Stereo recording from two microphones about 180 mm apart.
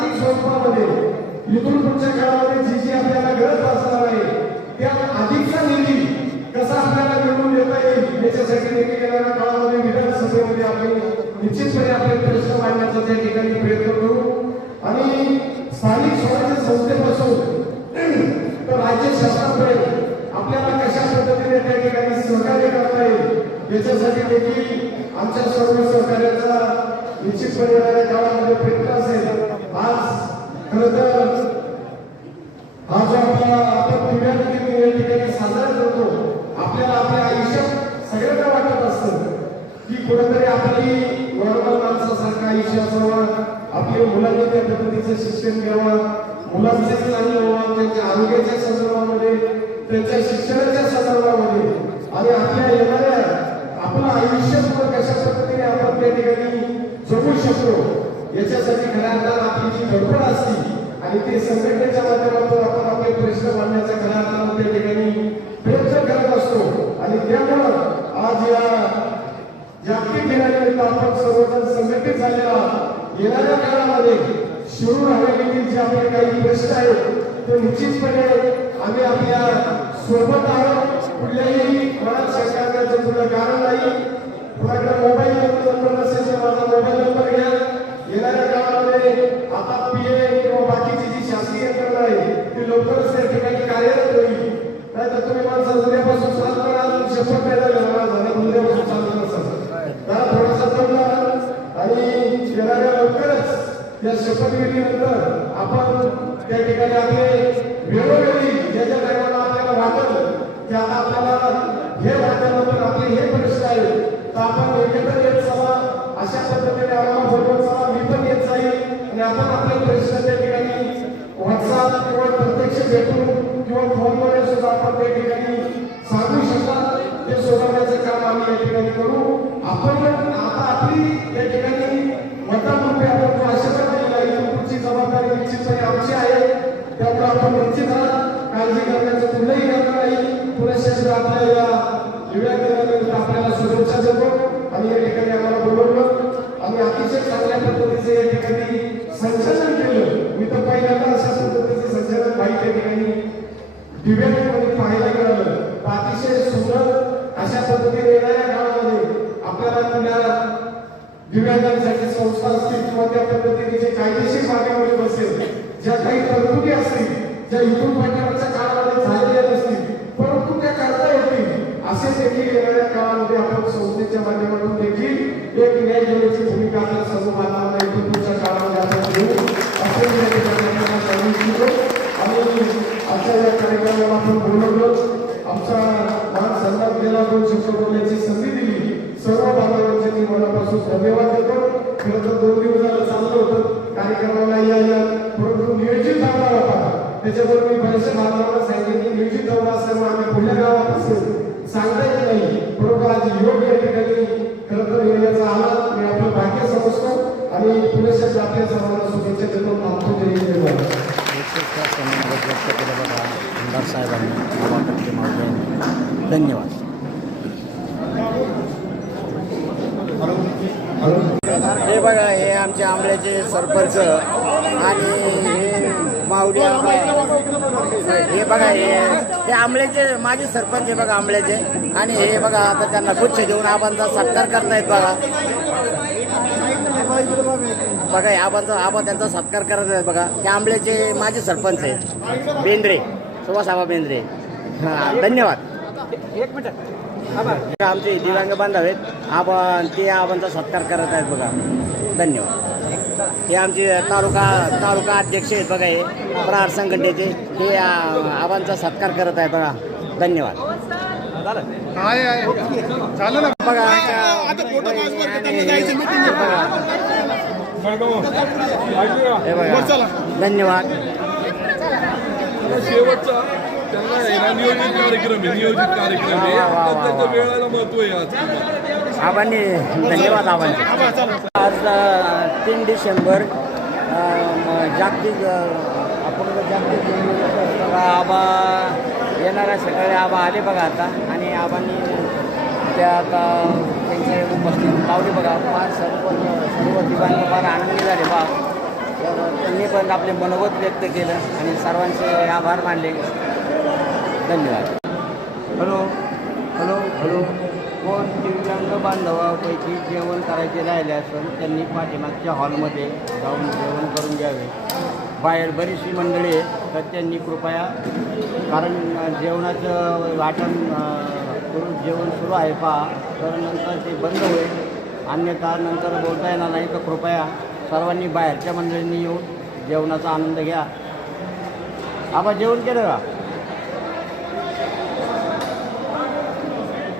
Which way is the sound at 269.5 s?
15° right (ahead or behind).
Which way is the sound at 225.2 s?
25° right (ahead or behind).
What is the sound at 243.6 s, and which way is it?
Speech, 20° right (ahead or behind).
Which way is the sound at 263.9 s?
75° right (ahead or behind).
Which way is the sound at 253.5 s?
25° right (ahead or behind).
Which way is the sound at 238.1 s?
20° right (ahead or behind).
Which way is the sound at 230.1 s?
15° right (ahead or behind).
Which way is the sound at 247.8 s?
20° right (ahead or behind).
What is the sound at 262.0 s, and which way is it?
A man's voice, centre (ahead or behind).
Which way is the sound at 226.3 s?
25° right (ahead or behind).